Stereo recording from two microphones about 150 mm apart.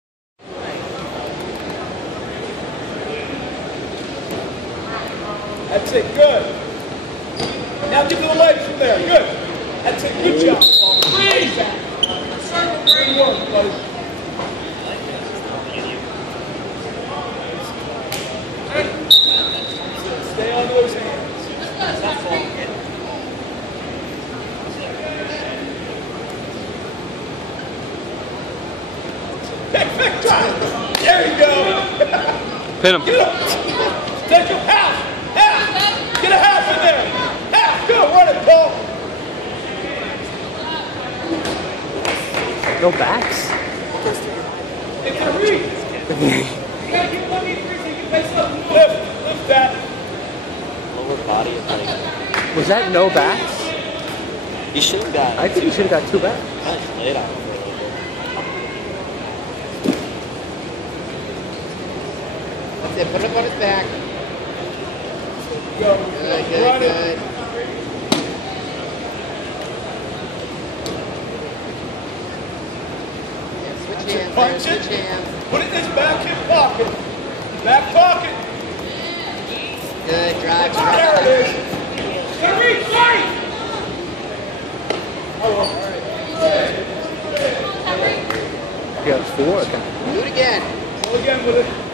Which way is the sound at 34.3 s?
75° left (ahead or behind).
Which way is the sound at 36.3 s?
75° left (ahead or behind).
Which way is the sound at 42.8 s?
20° left (ahead or behind).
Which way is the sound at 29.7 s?
80° left.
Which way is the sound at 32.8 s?
Centre (ahead or behind).